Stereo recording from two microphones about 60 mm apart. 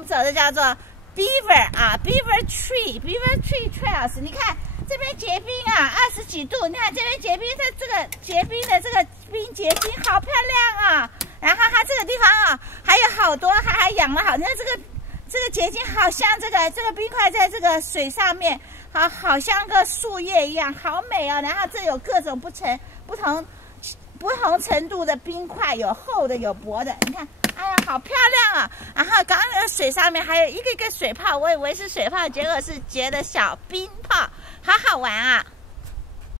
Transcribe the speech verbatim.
走的叫做 Beaver 啊 ，Beaver Tree，Beaver Tree Trails。你看这边结冰啊，二十几度。你看这边结冰，它这个结冰的这个冰结晶好漂亮啊。然后它这个地方啊，还有好多，它还养了好，那这个这个结晶好像这个这个冰块在这个水上面，好好像个树叶一样，好美哦。然后这有各种不成不同不同程度的冰块，有厚的有薄的，你看。 哎呀，好漂亮啊！然后刚刚那个水上面还有一个一个水泡，我以为是水泡，结果是结的小冰泡，好好玩啊！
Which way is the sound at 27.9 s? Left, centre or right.
Right.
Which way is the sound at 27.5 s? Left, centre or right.
Right.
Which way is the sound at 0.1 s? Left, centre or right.
Right.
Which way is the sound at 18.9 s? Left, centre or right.
Right.